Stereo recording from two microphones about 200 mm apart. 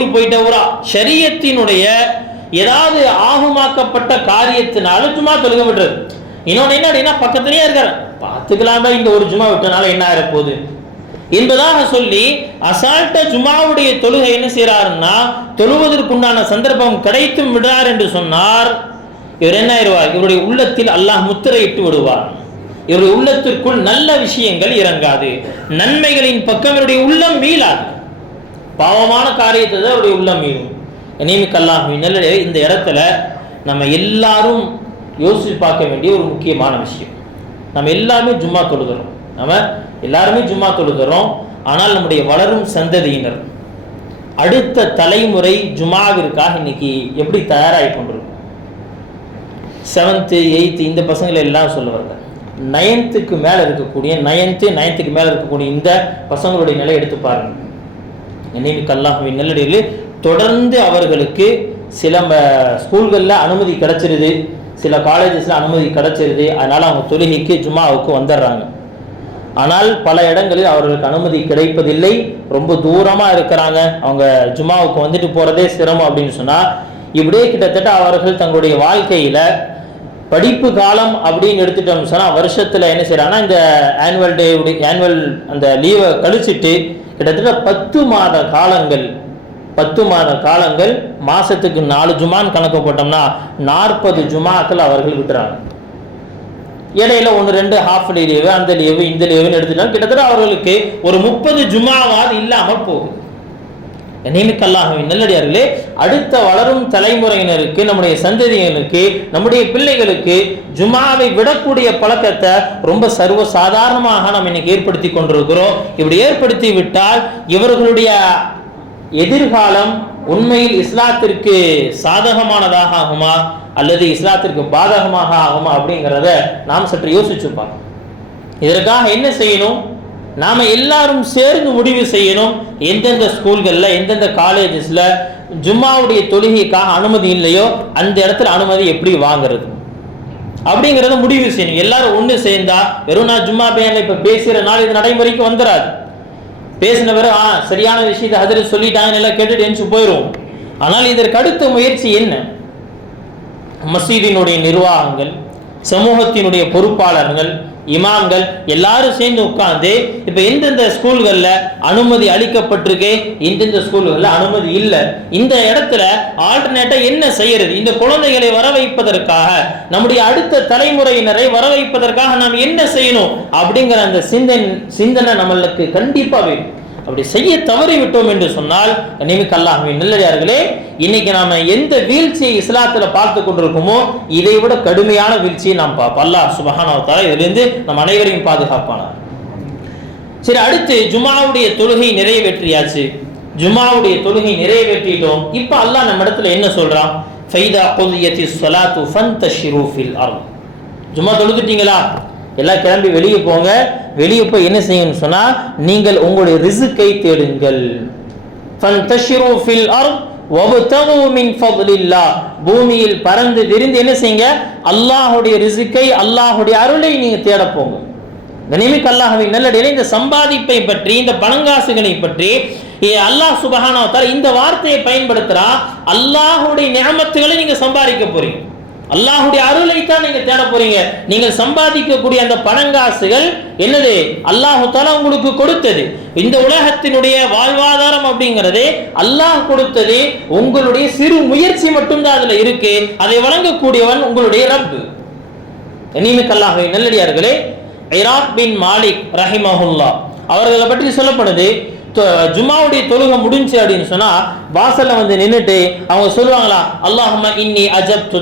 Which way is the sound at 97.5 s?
25° left (ahead or behind).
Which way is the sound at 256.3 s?
25° left (ahead or behind).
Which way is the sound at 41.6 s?
35° left (ahead or behind).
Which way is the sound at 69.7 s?
25° left (ahead or behind).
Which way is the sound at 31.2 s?
25° left (ahead or behind).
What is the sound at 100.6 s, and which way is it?
Speech, 35° left (ahead or behind).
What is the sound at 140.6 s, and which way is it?
A man's voice, 30° left (ahead or behind).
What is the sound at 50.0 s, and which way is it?
A man's voice, 30° left (ahead or behind).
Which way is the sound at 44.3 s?
35° left (ahead or behind).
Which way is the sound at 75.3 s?
25° left (ahead or behind).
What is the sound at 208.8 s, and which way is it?
A man's voice, 20° left (ahead or behind).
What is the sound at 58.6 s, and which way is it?
A man's voice, 30° left (ahead or behind).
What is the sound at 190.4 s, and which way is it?
A man's voice, 20° left (ahead or behind).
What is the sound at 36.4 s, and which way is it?
Speech, 25° left (ahead or behind).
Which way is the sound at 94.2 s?
20° left (ahead or behind).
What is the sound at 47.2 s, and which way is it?
A man's voice, 30° left (ahead or behind).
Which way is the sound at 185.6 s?
25° left (ahead or behind).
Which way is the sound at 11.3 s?
25° left (ahead or behind).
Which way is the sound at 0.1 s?
35° left (ahead or behind).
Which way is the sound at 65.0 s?
25° left (ahead or behind).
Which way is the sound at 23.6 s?
25° left (ahead or behind).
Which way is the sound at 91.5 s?
25° left (ahead or behind).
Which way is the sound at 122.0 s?
35° left (ahead or behind).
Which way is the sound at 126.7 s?
20° left (ahead or behind).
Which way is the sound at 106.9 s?
20° left (ahead or behind).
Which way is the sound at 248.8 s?
30° left (ahead or behind).